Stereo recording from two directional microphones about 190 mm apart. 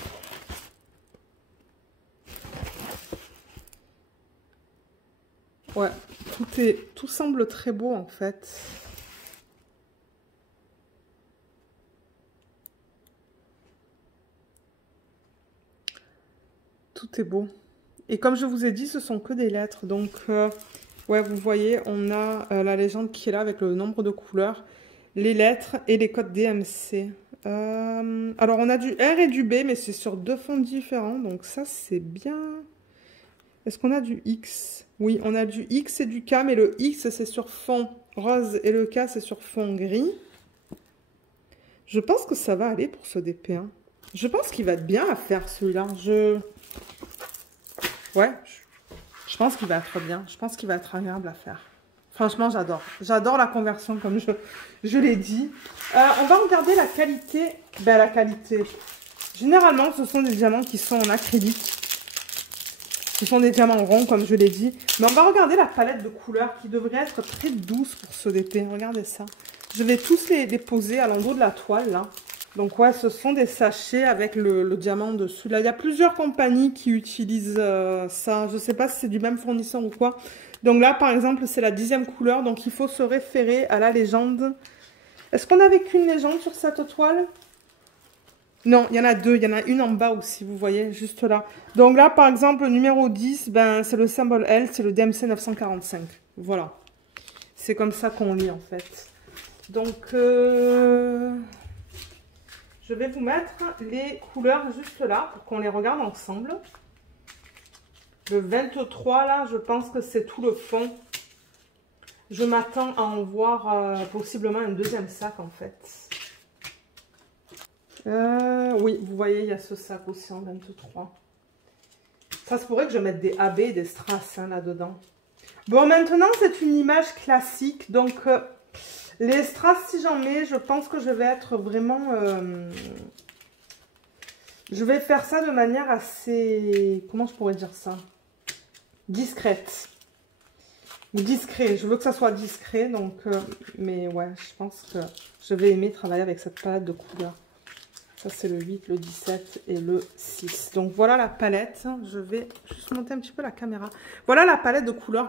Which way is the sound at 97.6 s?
50° right (ahead or behind).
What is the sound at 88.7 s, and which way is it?
Speech, 55° right (ahead or behind).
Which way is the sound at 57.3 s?
70° right (ahead or behind).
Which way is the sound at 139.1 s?
65° right (ahead or behind).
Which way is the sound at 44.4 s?
40° right (ahead or behind).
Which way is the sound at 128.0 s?
55° right (ahead or behind).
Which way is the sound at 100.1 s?
55° right (ahead or behind).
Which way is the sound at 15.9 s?
20° right (ahead or behind).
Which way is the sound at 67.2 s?
60° right (ahead or behind).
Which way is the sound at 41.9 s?
40° right (ahead or behind).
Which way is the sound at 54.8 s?
65° right (ahead or behind).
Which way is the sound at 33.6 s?
40° right (ahead or behind).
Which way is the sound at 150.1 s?
70° right (ahead or behind).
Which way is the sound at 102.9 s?
50° right (ahead or behind).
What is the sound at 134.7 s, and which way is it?
Speech, 65° right (ahead or behind).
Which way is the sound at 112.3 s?
40° right (ahead or behind).